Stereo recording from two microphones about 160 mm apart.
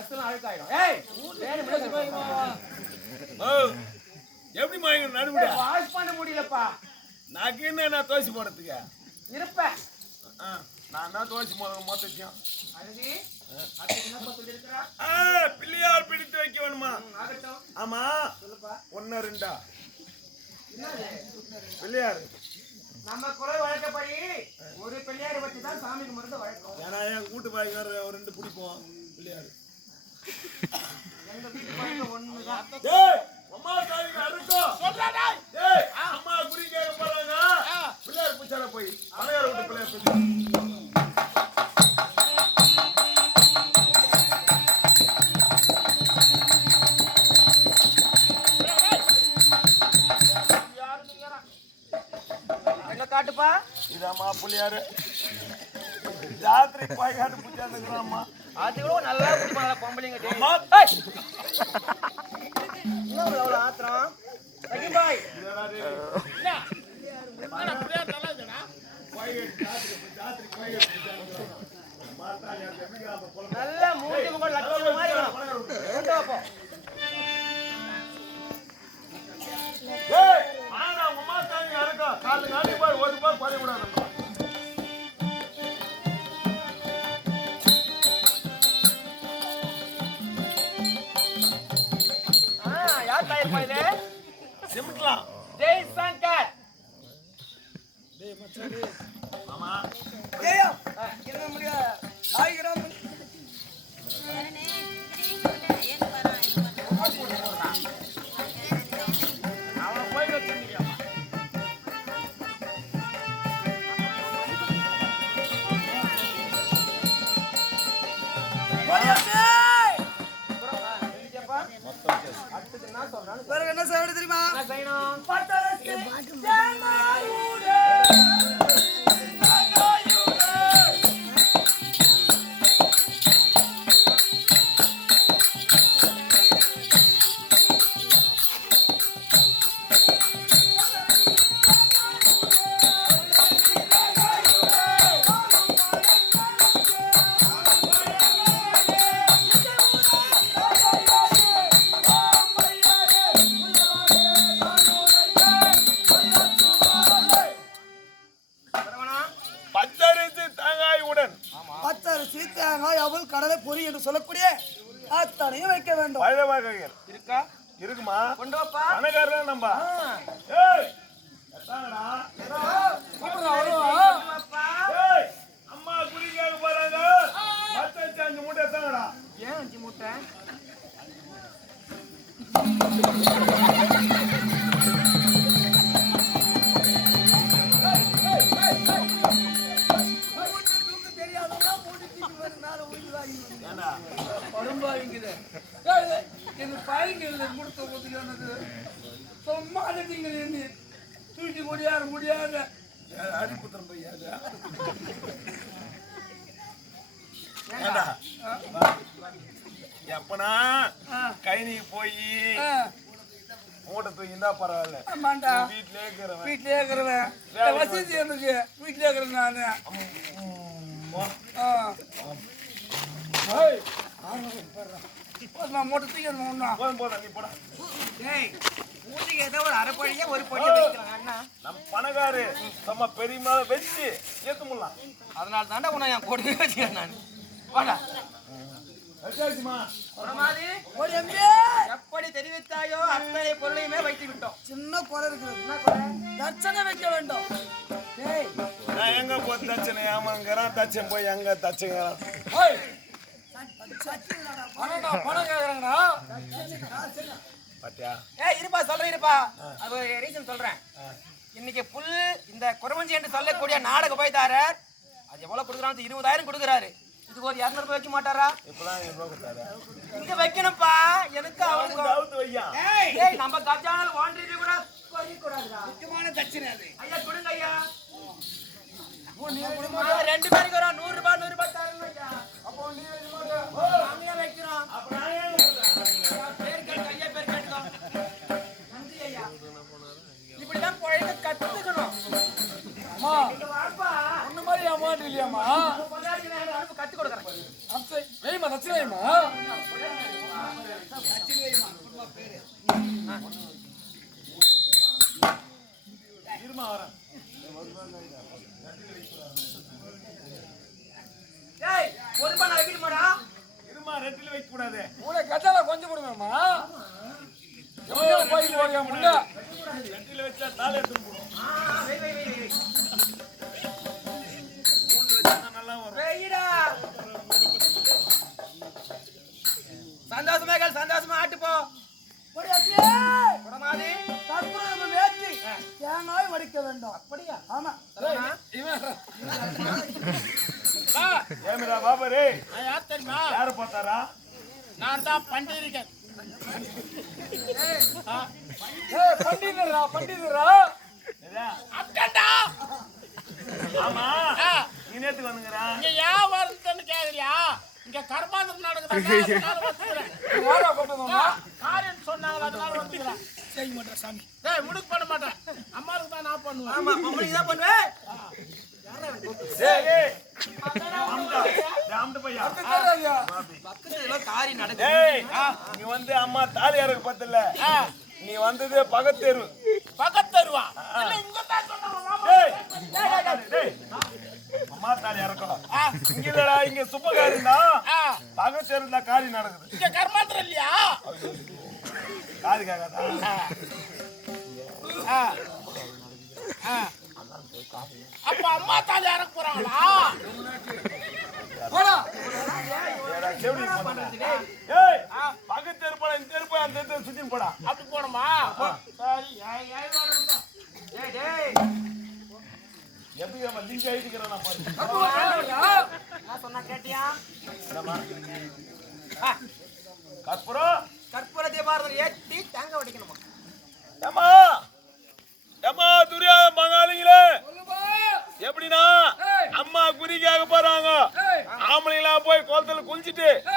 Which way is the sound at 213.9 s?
Centre (ahead or behind).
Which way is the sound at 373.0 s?
20° right (ahead or behind).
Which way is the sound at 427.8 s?
20° right (ahead or behind).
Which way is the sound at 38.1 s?
20° left (ahead or behind).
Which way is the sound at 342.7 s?
5° left (ahead or behind).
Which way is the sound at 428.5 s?
10° right (ahead or behind).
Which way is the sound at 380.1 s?
5° right (ahead or behind).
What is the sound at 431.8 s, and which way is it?
A man's voice, centre (ahead or behind).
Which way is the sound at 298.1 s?
Centre (ahead or behind).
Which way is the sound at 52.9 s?
20° right (ahead or behind).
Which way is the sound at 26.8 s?
30° left (ahead or behind).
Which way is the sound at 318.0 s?
Centre (ahead or behind).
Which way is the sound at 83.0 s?
10° left (ahead or behind).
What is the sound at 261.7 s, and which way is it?
Speech, 5° left (ahead or behind).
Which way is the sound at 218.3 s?
15° left (ahead or behind).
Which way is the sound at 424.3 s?
5° right (ahead or behind).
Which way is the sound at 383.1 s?
10° left (ahead or behind).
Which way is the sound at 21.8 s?
20° left (ahead or behind).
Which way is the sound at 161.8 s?
20° right (ahead or behind).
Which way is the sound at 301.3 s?
30° right (ahead or behind).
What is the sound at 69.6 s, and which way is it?
Speech, 30° right (ahead or behind).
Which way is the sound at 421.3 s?
15° left (ahead or behind).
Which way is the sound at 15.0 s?
25° left (ahead or behind).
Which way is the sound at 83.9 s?
30° right (ahead or behind).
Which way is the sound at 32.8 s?
20° left (ahead or behind).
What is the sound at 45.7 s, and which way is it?
Music, 20° right (ahead or behind).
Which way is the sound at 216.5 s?
15° left (ahead or behind).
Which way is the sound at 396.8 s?
10° left (ahead or behind).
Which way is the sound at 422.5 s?
10° left (ahead or behind).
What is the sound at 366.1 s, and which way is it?
Snake, 5° left (ahead or behind).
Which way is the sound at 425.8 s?
Centre (ahead or behind).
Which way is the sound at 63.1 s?
25° right (ahead or behind).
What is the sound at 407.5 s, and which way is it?
Speech, 15° left (ahead or behind).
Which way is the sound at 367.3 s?
15° left (ahead or behind).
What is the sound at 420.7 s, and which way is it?
A man's voice, centre (ahead or behind).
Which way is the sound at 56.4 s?
15° left (ahead or behind).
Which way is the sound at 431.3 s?
15° right (ahead or behind).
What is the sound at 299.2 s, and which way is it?
Speech, 5° left (ahead or behind).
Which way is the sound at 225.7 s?
10° left (ahead or behind).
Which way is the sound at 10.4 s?
Centre (ahead or behind).